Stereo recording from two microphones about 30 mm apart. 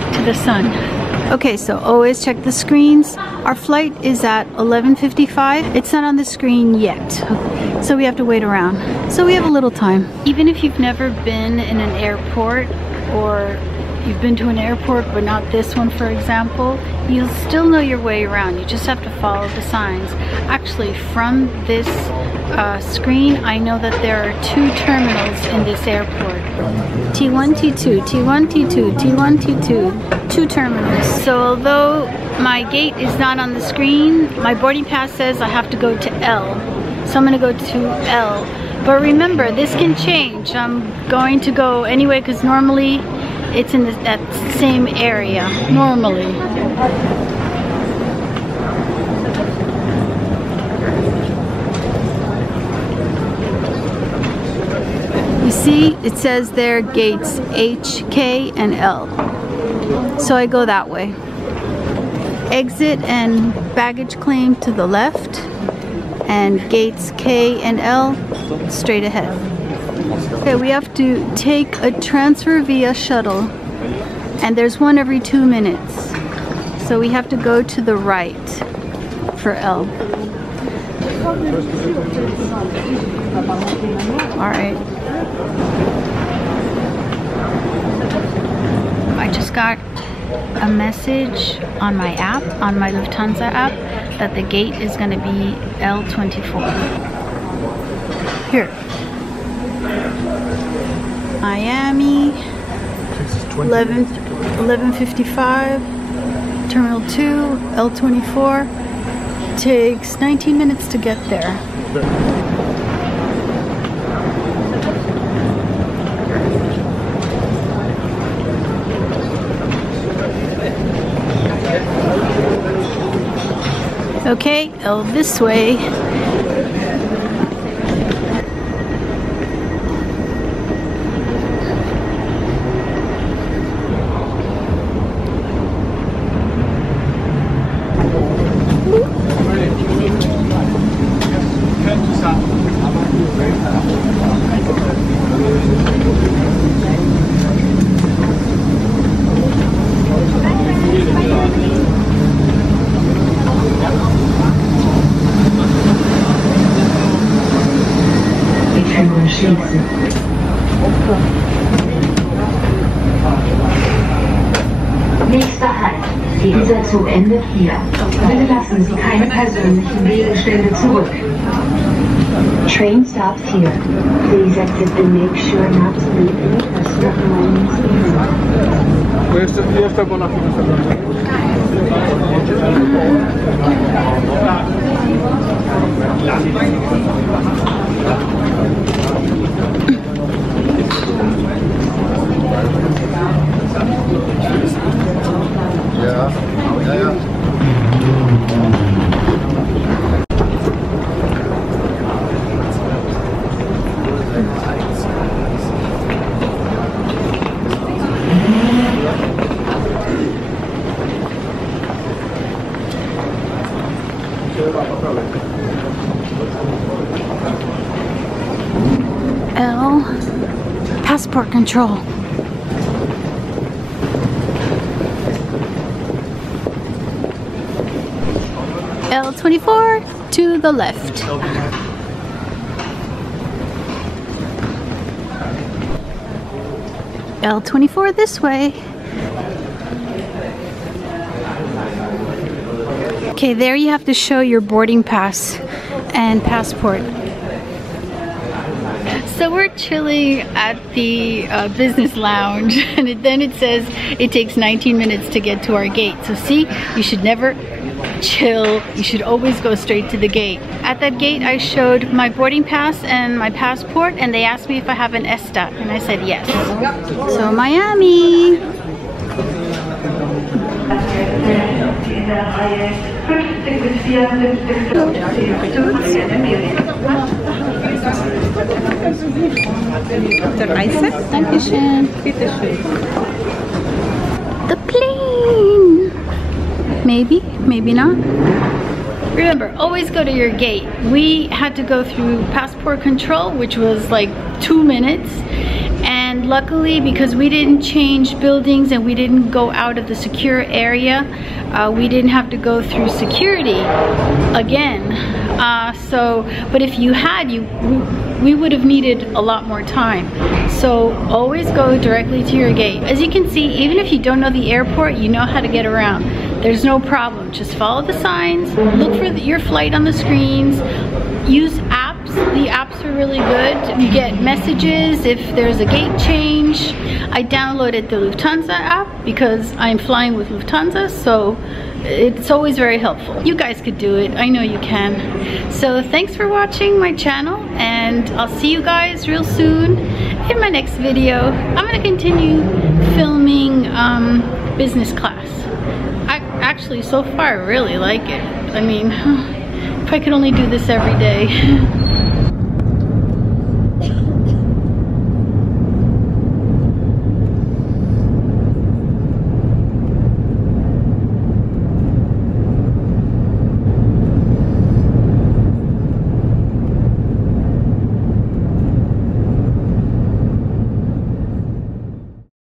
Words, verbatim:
to the sun. Okay, so always check the screens. Our flight is at eleven fifty-five. It's not on the screen yet, so we have to wait around. So we have a little time. Even if you've never been in an airport, or you've been to an airport but not this one, for example, you'll still know your way around. You just have to follow the signs. Actually, from this uh, screen, I know that there are two terminals in this airport. T one, T two, T one, T two, T one, T two, two terminals. So although my gate is not on the screen, my boarding pass says I have to go to L. So I'm gonna go to L. But remember, this can change. I'm going to go anyway because normally it's in the, that same area, normally. You see, it says there gates H, K, and L. So I go that way. Exit and baggage claim to the left, and gates K and L straight ahead. Okay, we have to take a transfer via shuttle, and there's one every two minutes. So we have to go to the right for L. All right. I just got a message on my app, on my Lufthansa app, that the gate is going to be L twenty-four. Here. Miami, eleven fifty-five, Terminal two, L twenty-four. Takes nineteen minutes to get there. Okay, L this way. Nächster Halt. Dieser Zug endet hier. Bitte lassen Sie keine persönlichen Gegenstände zurück. Train stops here. Please exit and make sure not to leave any personal belongings behind. Ja, ja, ja. L, passport control. L twenty-four to the left. L twenty-four this way. Okay, there you have to show your boarding pass and passport. So we're chilling at the uh, business lounge, and it, then it says it takes nineteen minutes to get to our gate. So see, you should never chill. You should always go straight to the gate. At that gate, I showed my boarding pass and my passport, and they asked me if I have an ESTA, and I said yes. So Miami. The plane. Maybe, maybe not. Remember, always go to your gate. We had to go through passport control, which was like two minutes. And luckily, because we didn't change buildings and we didn't go out of the secure area, uh, we didn't have to go through security again. Uh, so, but if you had, you we, we would have needed a lot more time. So always go directly to your gate. As you can see, even if you don't know the airport, you know how to get around. There's no problem. Just follow the signs, look for the, your flight on the screens, use apps. The apps are really good. You get messages if there's a gate change. I downloaded the Lufthansa app because I'm flying with Lufthansa, so it's always very helpful. You guys could do it. I know you can. So thanks for watching my channel, and I'll see you guys real soon in my next video. I'm going to continue filming um, business class. I actually, so far, I really like it. I mean, if I could only do this every day.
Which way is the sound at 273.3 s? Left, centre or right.
Centre.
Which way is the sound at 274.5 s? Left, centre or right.
Right.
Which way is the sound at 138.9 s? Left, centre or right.
Centre.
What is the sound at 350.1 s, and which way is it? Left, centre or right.
A woman's voice, centre.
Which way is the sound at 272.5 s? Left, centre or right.
Centre.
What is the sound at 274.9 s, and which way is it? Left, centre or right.
A woman's voice, centre.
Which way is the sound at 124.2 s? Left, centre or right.
Centre.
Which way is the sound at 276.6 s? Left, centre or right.
Right.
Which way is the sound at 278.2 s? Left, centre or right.
Centre.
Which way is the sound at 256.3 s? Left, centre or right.
Centre.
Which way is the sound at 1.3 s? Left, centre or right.
Centre.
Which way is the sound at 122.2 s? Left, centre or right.
Centre.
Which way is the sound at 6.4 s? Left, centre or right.
Centre.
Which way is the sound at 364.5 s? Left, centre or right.
Right.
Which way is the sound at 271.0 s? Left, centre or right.
Centre.